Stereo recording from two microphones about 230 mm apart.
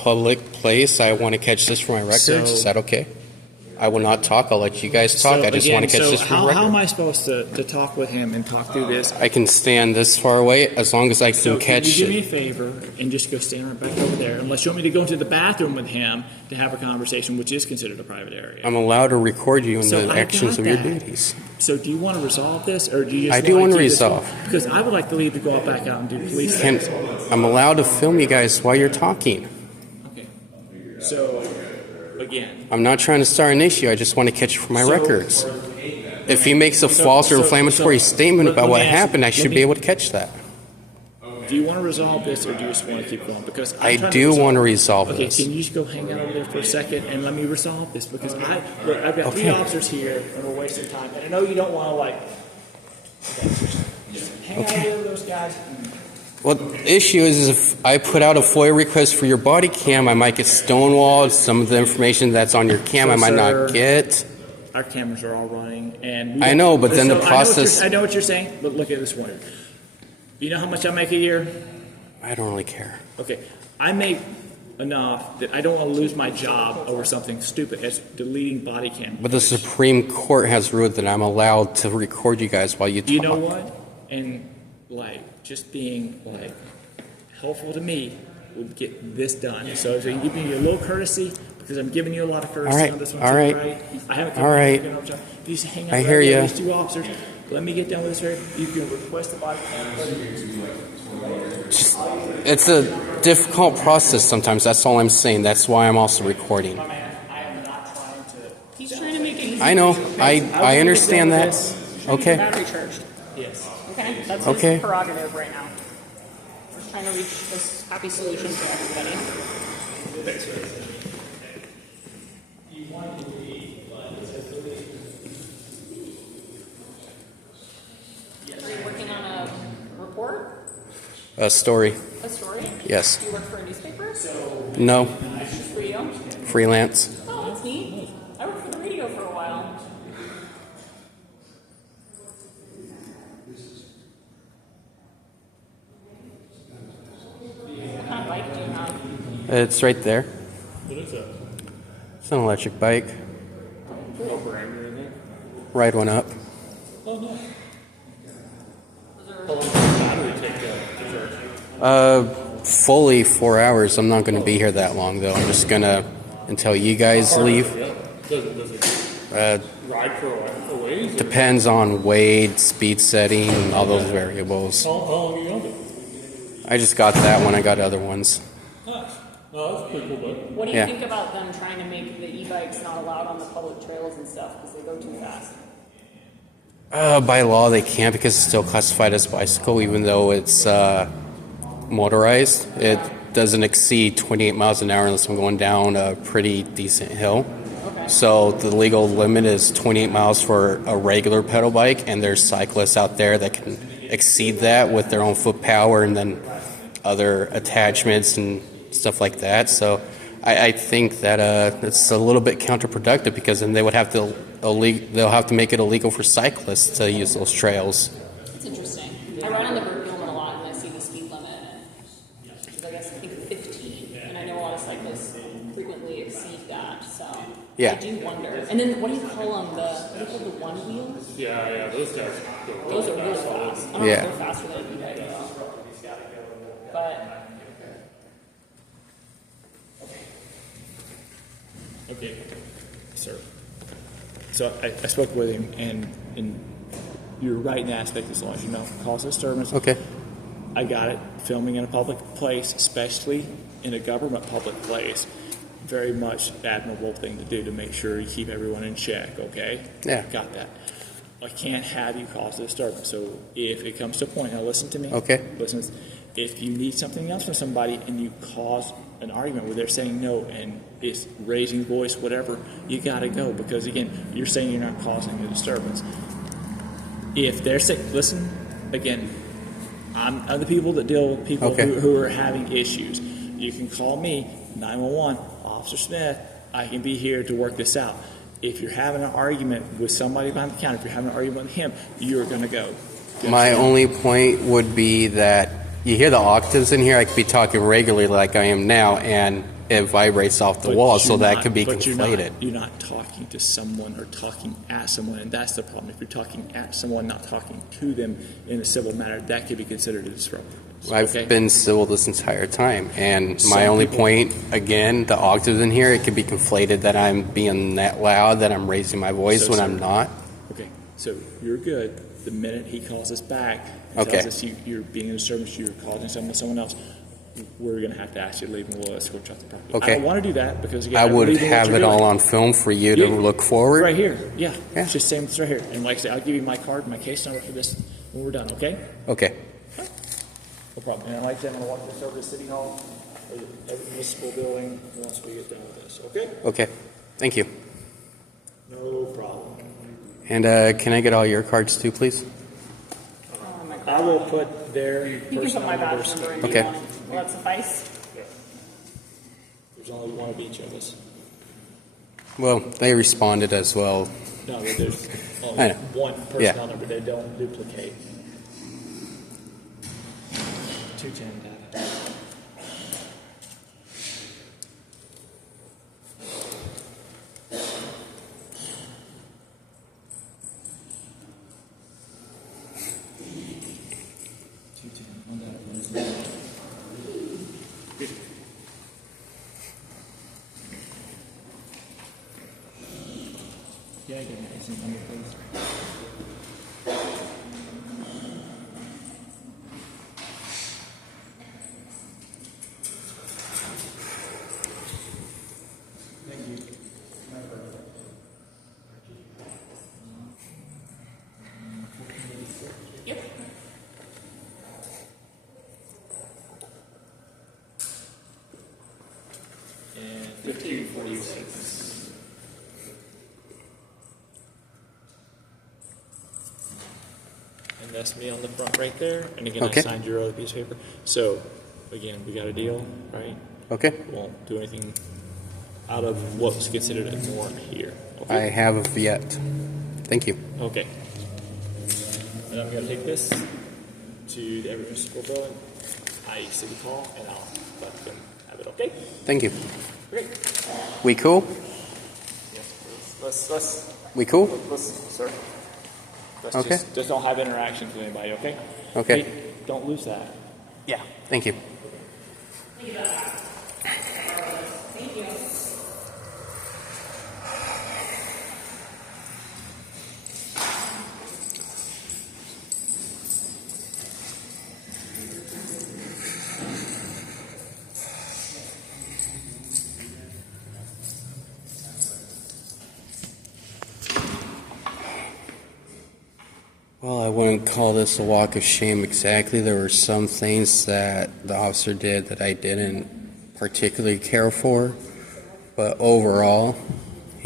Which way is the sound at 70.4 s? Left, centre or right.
Left.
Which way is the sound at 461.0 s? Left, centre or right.
Left.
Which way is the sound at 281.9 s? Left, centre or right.
Left.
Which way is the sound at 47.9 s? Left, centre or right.
Left.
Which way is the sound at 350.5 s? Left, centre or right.
Left.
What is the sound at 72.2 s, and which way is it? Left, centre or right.
Speech, left.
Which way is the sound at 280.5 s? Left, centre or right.
Left.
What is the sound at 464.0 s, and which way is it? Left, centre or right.
Dog, left.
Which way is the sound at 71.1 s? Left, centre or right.
Left.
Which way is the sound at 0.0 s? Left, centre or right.
Left.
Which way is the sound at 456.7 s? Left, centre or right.
Centre.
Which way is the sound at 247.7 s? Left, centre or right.
Left.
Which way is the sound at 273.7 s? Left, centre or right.
Left.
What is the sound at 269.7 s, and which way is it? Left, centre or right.
Speech, left.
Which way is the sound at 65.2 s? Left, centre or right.
Left.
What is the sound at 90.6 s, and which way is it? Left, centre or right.
Speech, left.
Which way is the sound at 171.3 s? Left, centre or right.
Left.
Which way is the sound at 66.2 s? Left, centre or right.
Left.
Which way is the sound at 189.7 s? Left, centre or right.
Left.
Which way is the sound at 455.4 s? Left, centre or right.
Centre.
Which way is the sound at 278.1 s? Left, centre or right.
Left.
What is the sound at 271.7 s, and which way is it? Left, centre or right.
A man's voice, left.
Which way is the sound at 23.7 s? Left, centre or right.
Left.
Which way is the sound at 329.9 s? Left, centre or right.
Left.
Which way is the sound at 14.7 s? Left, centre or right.
Left.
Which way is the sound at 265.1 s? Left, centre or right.
Left.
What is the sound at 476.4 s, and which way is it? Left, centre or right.
Vehicle, left.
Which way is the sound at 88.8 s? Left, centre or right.
Left.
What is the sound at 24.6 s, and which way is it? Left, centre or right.
Speech, left.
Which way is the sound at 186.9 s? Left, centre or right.
Left.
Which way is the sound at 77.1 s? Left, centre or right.
Left.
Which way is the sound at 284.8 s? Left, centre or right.
Left.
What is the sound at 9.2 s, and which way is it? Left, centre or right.
A man's voice, left.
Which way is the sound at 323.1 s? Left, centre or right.
Left.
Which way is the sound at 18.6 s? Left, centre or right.
Left.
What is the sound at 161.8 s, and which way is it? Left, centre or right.
Speech, left.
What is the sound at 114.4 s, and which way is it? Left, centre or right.
A man's voice, left.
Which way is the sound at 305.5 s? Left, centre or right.
Left.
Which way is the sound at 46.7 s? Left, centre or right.
Left.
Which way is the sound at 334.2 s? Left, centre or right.
Left.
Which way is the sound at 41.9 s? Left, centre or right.
Left.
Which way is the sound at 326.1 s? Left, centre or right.
Left.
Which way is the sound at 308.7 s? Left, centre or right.
Left.